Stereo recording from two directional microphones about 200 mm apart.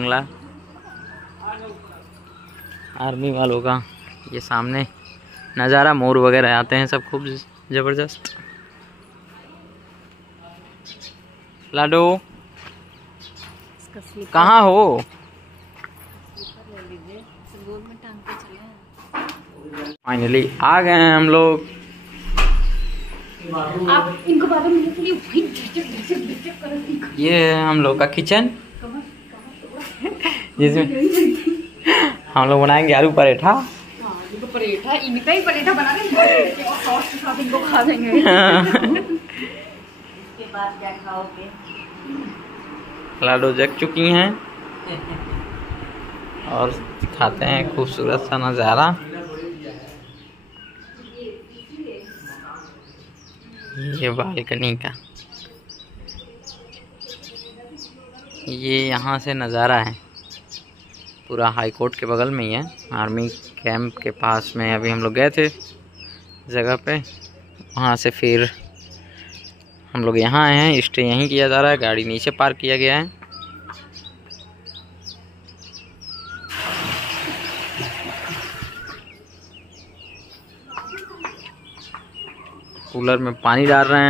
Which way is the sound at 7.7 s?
15° left (ahead or behind).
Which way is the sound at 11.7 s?
5° right (ahead or behind).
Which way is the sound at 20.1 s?
10° right (ahead or behind).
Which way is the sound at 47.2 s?
15° right (ahead or behind).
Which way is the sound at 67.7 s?
10° left (ahead or behind).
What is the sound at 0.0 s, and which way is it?
Speech, 5° right (ahead or behind).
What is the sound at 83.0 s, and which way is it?
Speech, centre (ahead or behind).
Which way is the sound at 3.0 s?
30° right (ahead or behind).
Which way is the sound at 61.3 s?
20° right (ahead or behind).